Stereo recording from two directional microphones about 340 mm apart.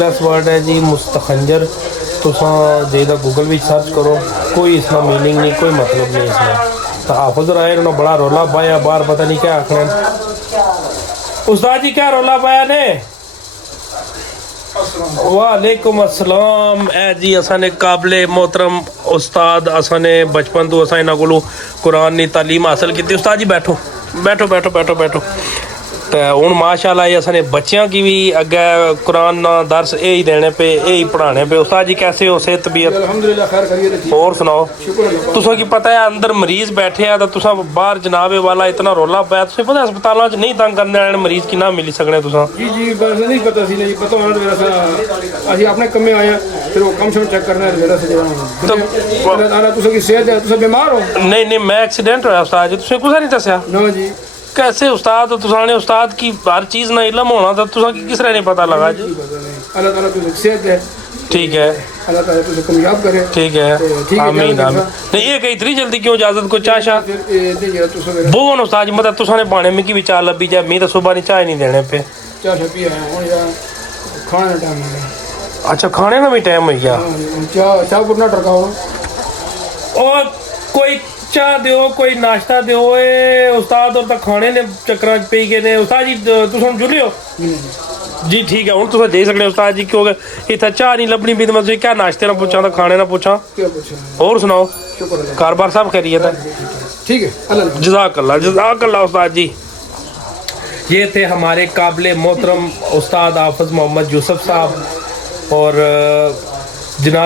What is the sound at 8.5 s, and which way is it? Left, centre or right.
Speech, centre.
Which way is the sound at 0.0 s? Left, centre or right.
Centre.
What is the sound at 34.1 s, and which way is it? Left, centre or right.
A man's voice, centre.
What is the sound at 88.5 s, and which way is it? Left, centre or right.
A man's voice, left.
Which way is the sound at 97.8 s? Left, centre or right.
Centre.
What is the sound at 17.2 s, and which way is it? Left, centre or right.
A man's voice, centre.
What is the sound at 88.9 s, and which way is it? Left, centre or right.
A man's voice, centre.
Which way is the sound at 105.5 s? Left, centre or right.
Centre.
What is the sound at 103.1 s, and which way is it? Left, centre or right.
Speech, centre.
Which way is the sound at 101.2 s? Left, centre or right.
Centre.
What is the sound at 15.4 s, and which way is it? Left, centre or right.
Speech, centre.